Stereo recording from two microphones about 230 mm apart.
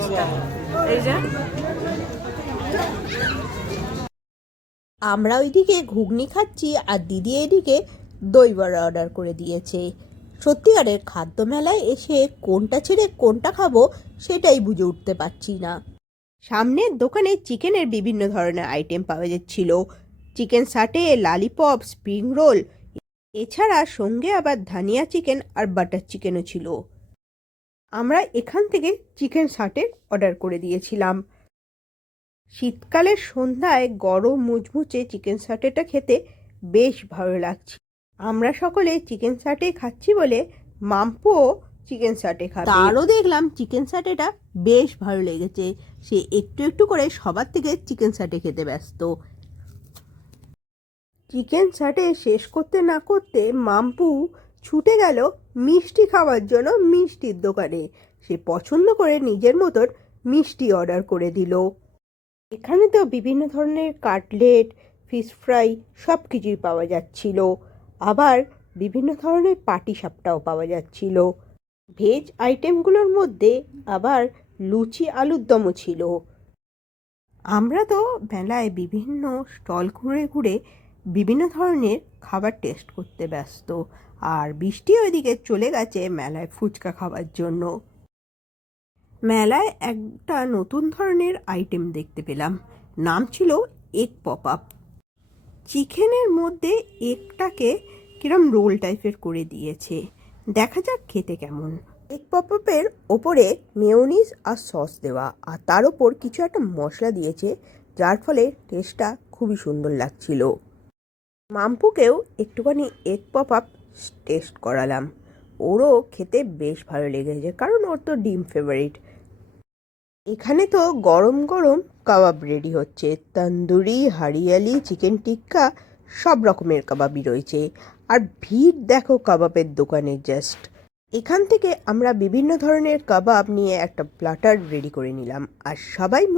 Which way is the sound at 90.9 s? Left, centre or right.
Centre.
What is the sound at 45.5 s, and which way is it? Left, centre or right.
Speech, centre.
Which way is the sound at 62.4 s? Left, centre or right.
Centre.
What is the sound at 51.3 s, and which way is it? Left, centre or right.
Speech, centre.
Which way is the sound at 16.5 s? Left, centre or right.
Centre.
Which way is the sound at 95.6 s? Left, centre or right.
Centre.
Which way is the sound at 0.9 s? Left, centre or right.
Centre.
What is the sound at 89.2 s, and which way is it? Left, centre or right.
A woman's voice, centre.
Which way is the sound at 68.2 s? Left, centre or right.
Centre.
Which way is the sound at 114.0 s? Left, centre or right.
Centre.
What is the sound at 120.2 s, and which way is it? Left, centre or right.
Speech, centre.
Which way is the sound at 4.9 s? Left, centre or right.
Centre.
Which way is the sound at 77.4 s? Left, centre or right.
Centre.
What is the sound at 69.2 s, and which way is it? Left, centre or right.
A woman's voice, centre.